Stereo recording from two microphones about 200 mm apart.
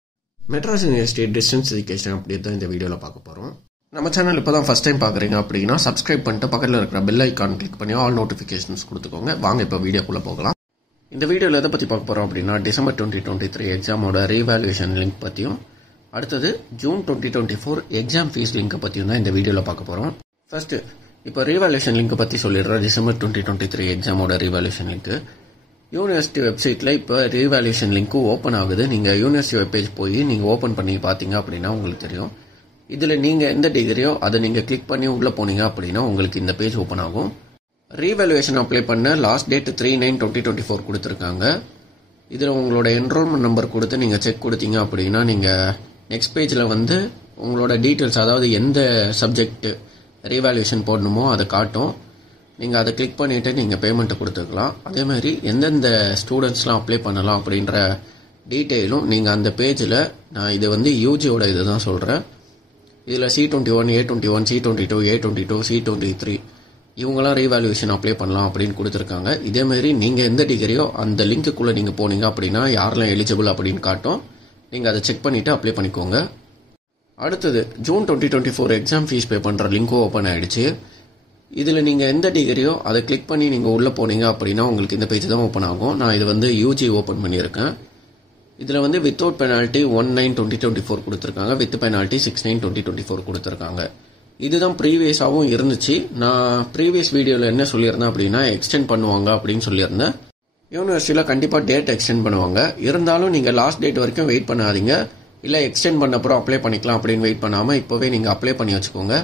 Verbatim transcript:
Madras university distance education அப்படி தான் இந்த வீடியோவில் பார்க்க போகிறோம். நம்ம சேனல் இப்போ தான் ஃபஸ்ட் டைம் பார்க்குறீங்க அப்படின்னா சப்ஸ்கிரைப் பண்ணிட்டு பக்கத்தில் இருக்கிற பெல் ஐக்கான் கிளிக் பண்ணி ஆல் நோட்டிஃபிகேஷன்ஸ் கொடுத்துக்கோங்க. வாங்க இப்போ வீடியோக்குள்ளே போகலாம். இந்த வீடியோவில் எதை பற்றி பார்க்க போகிறோம் அப்படின்னா December twenty twenty three எக்ஸாமோட revaluation link பற்றியும் அடுத்தது June twenty twenty four exam fees லிங்கை பற்றியும் தான் இந்த வீடியோவில் பார்க்க போகிறோம். ஃபர்ஸ்ட் இப்போ ரீவேல்யூஷன் லிங்கை பற்றி சொல்லிடுறோம். December twenty twenty three எக்ஸாமோட revaluation link university வெப்சைட்டில் இப்போ ரீவேல்யூஷன் லிங்க்கு ஓப்பன் ஆகுது. நீங்கள் யூனிவர்சிட்டி வெப் பேஜ் போய் நீங்கள் ஓப்பன் பண்ணி பார்த்தீங்க அப்படின்னா உங்களுக்கு தெரியும். இதில் நீங்கள் எந்த டிகிரியோ அதை நீங்கள் கிளிக் பண்ணி உள்ளே போனீங்க அப்படின்னா உங்களுக்கு இந்த பேஜ் ஓப்பன் ஆகும். ரீவேல்யூவேஷன் அப்ளை பண்ண last date three nine twenty twenty four கொடுத்துருக்காங்க. இதில் உங்களோட என்ரோல்மெண்ட் நம்பர் கொடுத்து நீங்கள் செக் கொடுத்தீங்க அப்படின்னா நீங்கள் நெக்ஸ்ட் பேஜில் வந்து உங்களோட டீட்டெயில்ஸ், அதாவது எந்த சப்ஜெக்ட் ரீவேல்யூவேஷன் போடணுமோ அதை காட்டும். நீங்கள் அதை கிளிக் பண்ணிவிட்டு நீங்கள் பேமெண்ட்டை கொடுத்துக்கலாம். அதேமாதிரி எந்தெந்த ஸ்டூடெண்ட்ஸ்லாம் அப்ளை பண்ணலாம் அப்படின்ற டீட்டெயிலும் நீங்கள் அந்த பேஜில், நான் இது வந்து யூஜியோட இது தான் சொல்கிறேன், இதில் C twenty one A twenty one C twenty two A twenty two C twenty three இவங்களாம் ரீவேல்யூவேஷன் அப்ளை பண்ணலாம் அப்படின்னு கொடுத்துருக்காங்க. இதேமாதிரி நீங்கள் எந்த டிகிரியோ அந்த லிங்க்குள்ளே நீங்கள் போனீங்க அப்படின்னா யாரெல்லாம் எலிஜிபிள் அப்படின்னு காட்டும். நீங்கள் அதை செக் பண்ணிவிட்டு அப்ளை பண்ணிக்கோங்க. அடுத்தது June twenty twenty four exam fees pay பண்ணுற லிங்க்கும் ஓப்பன் ஆகிடுச்சு. இதில் நீங்கள் எந்த டிகிரியோ அதை கிளிக் பண்ணி நீங்கள் உள்ளே போனீங்க அப்படின்னா உங்களுக்கு இந்த பேஜ் தான் ஓப்பன் ஆகும். நான் இது வந்து யூஜி ஓப்பன் பண்ணியிருக்கேன். இதில் வந்து without penalty one nine twenty twenty four கொடுத்துருக்காங்க, with penalty six nine twenty twenty four கொடுத்துருக்காங்க. இதுதான் ப்ரீவியஸாகவும் இருந்துச்சு. நான் ப்ரீவியஸ் வீடியோவில் என்ன சொல்லியிருந்தேன் அப்படின்னா எக்ஸ்டெண்ட் பண்ணுவாங்க அப்படின்னு சொல்லியிருந்தேன். யூனிவர்சிட்டியில் கண்டிப்பாக டேட் எக்ஸ்டெண்ட் பண்ணுவாங்க. இருந்தாலும் நீங்கள் லாஸ்ட் டேட் வரைக்கும் வெயிட் பண்ணாதீங்க. இல்லை எக்ஸ்டெண்ட் பண்ண அப்புறம் அப்ளை பண்ணிக்கலாம் அப்படின்னு வெயிட் பண்ணாமல் இப்போவே நீங்கள் அப்ளை பண்ணி வச்சுக்கோங்க.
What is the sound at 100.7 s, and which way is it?
Speech, 15° left (ahead or behind).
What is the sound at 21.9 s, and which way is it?
A man's voice, 15° left (ahead or behind).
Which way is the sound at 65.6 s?
20° left (ahead or behind).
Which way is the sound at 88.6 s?
25° left (ahead or behind).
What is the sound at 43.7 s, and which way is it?
Speech, 20° left (ahead or behind).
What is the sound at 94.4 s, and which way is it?
Speech, 25° left (ahead or behind).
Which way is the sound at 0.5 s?
15° left (ahead or behind).